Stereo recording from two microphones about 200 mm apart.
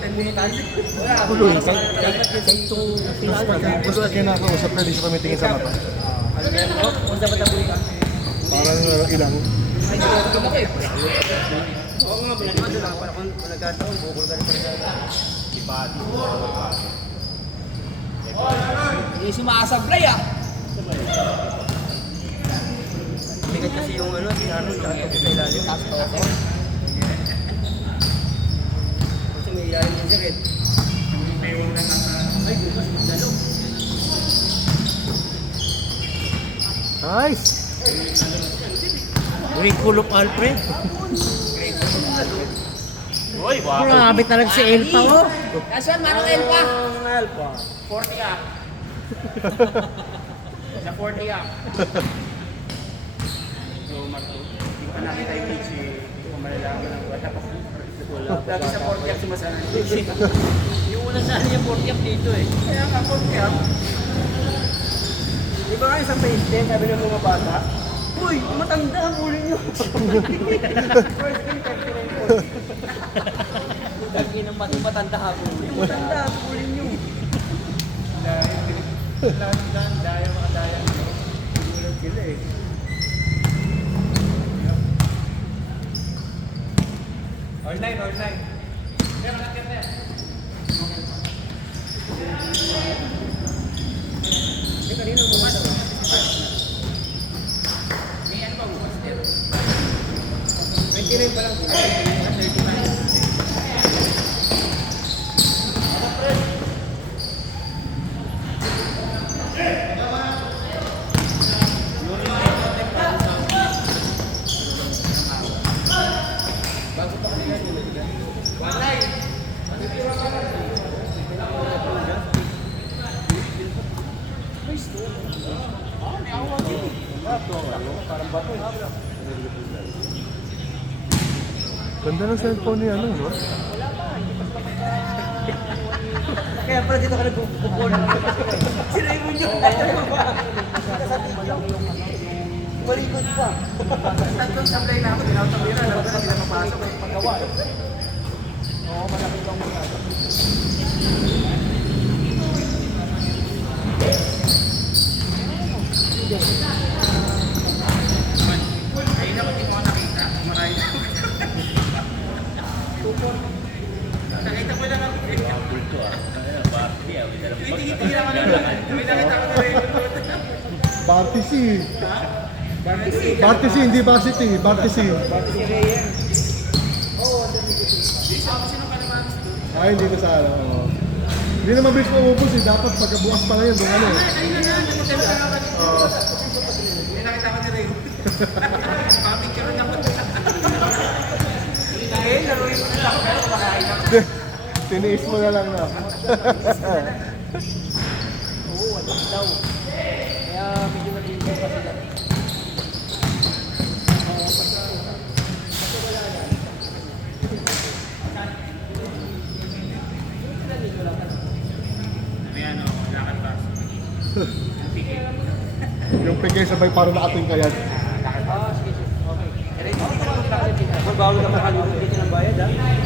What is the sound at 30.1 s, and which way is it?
Speech, 10° left (ahead or behind).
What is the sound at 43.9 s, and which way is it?
Speech, 55° left (ahead or behind).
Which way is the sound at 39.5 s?
30° left (ahead or behind).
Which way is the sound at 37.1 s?
15° right (ahead or behind).